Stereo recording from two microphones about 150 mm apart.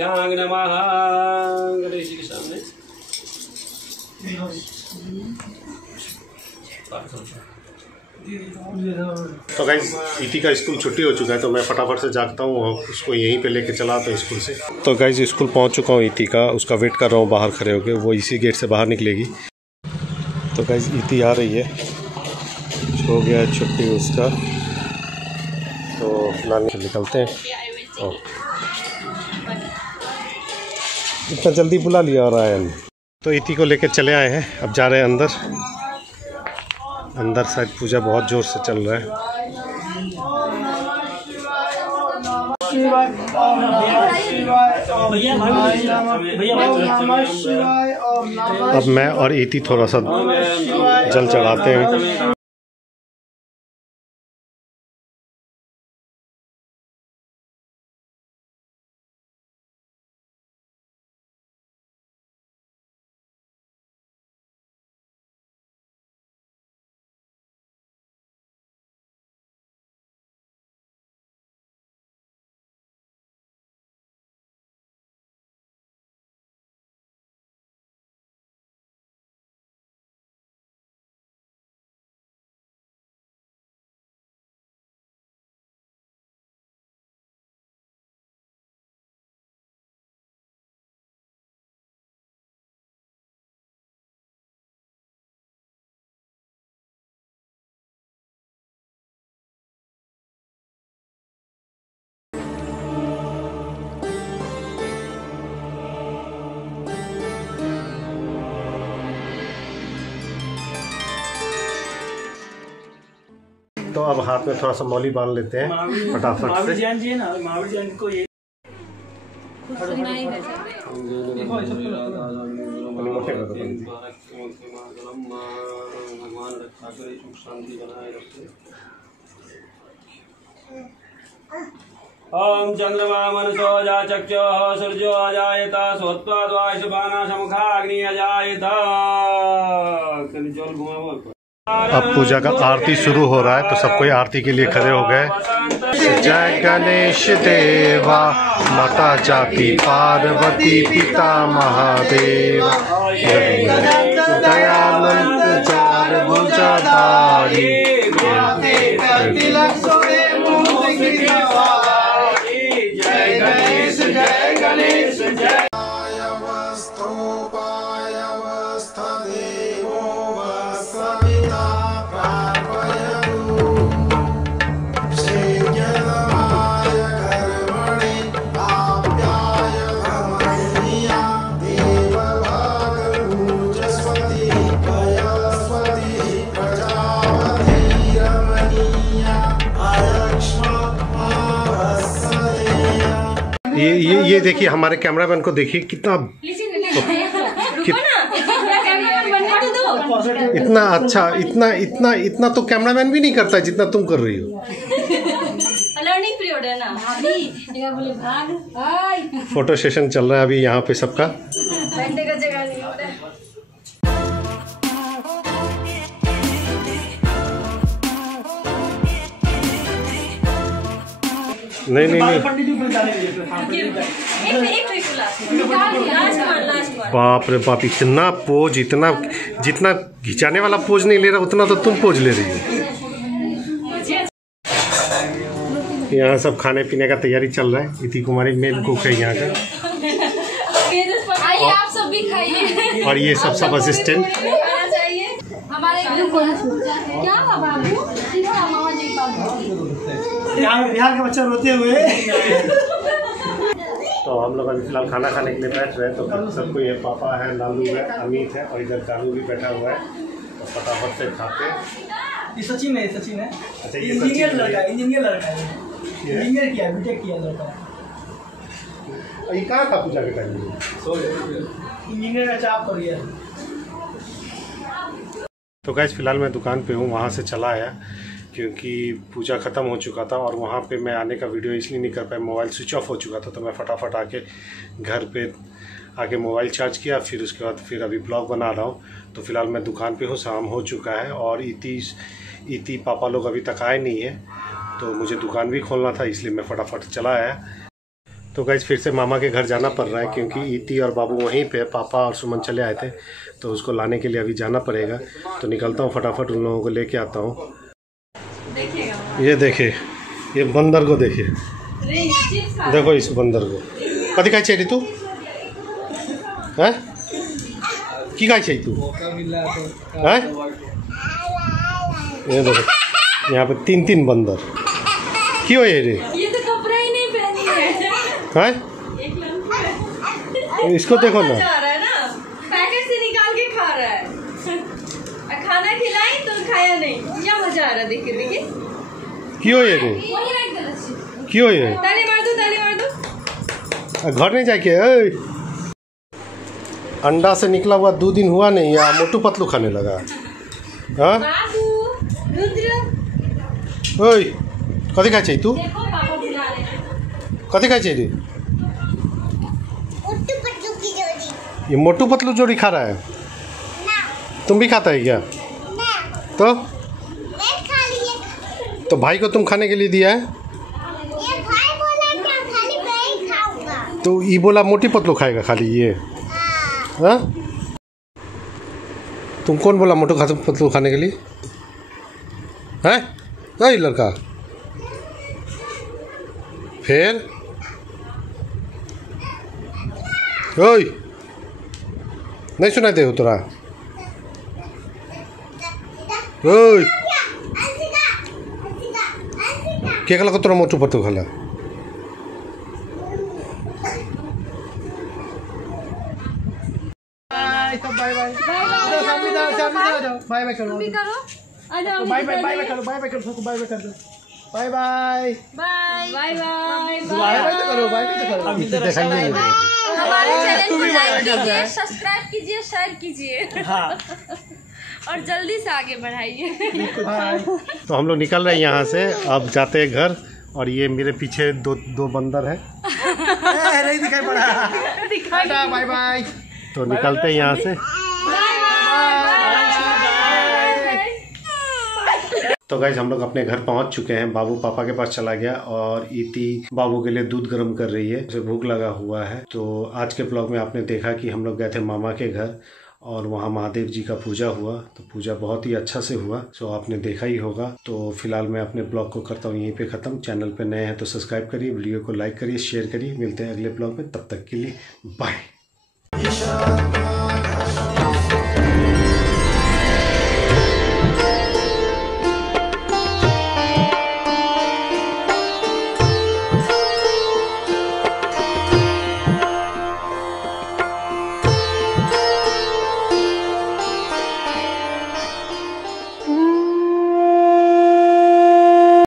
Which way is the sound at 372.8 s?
25° right (ahead or behind).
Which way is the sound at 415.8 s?
20° right (ahead or behind).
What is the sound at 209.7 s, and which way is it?
Speech, centre (ahead or behind).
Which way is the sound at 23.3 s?
Centre (ahead or behind).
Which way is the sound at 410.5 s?
10° left (ahead or behind).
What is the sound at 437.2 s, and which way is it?
Speech, 10° left (ahead or behind).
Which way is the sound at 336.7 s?
90° right.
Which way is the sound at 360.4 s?
90° right.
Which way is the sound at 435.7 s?
Centre (ahead or behind).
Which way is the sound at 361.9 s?
10° right (ahead or behind).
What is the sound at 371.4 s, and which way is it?
Children playing, 20° right (ahead or behind).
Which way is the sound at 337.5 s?
90° right.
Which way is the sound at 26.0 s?
15° right (ahead or behind).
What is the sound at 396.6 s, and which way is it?
A man's voice, centre (ahead or behind).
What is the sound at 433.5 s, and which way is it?
Snicker, centre (ahead or behind).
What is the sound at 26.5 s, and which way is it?
Speech, centre (ahead or behind).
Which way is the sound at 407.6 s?
10° right (ahead or behind).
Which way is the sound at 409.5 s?
5° right (ahead or behind).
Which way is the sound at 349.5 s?
5° left (ahead or behind).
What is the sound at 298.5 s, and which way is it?
Speech, 5° right (ahead or behind).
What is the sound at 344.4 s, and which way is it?
Speech, 5° right (ahead or behind).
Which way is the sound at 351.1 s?
5° left (ahead or behind).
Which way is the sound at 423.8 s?
30° right (ahead or behind).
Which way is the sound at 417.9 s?
10° right (ahead or behind).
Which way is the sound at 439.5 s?
25° right (ahead or behind).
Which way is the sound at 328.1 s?
5° right (ahead or behind).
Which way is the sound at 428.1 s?
10° left (ahead or behind).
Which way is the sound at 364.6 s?
Centre (ahead or behind).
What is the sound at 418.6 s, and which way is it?
Speech, 30° right (ahead or behind).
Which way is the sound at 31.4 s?
Centre (ahead or behind).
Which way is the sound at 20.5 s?
5° left (ahead or behind).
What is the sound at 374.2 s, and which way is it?
Speech, centre (ahead or behind).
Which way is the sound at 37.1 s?
5° right (ahead or behind).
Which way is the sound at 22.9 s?
Centre (ahead or behind).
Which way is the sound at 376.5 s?
20° right (ahead or behind).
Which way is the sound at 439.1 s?
5° right (ahead or behind).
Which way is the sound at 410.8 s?
10° right (ahead or behind).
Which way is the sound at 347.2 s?
10° left (ahead or behind).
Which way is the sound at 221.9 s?
5° left (ahead or behind).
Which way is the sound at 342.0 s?
90° right.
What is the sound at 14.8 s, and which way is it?
Speech, 10° left (ahead or behind).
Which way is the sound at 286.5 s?
10° right (ahead or behind).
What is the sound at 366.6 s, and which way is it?
Speech, centre (ahead or behind).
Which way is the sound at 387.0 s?
Centre (ahead or behind).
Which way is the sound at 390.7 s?
Centre (ahead or behind).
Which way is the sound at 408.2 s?
30° right (ahead or behind).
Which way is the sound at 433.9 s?
20° right (ahead or behind).